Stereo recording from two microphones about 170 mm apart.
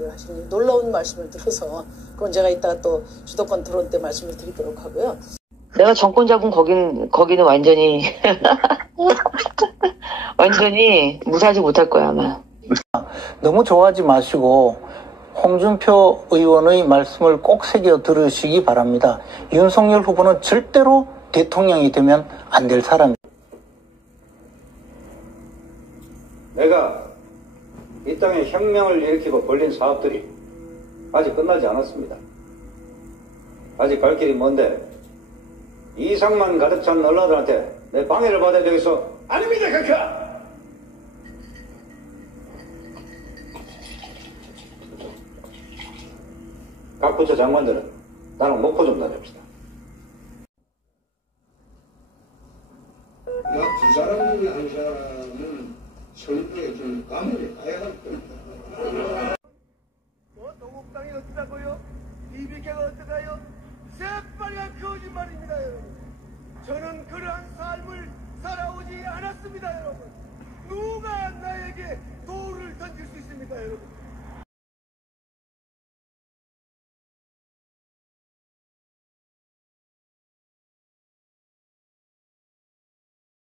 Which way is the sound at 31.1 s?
35° right (ahead or behind).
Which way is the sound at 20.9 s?
20° right (ahead or behind).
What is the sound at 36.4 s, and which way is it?
A man's voice, 35° right (ahead or behind).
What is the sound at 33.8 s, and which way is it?
A man's voice, 30° right (ahead or behind).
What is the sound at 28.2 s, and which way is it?
A man's voice, 35° right (ahead or behind).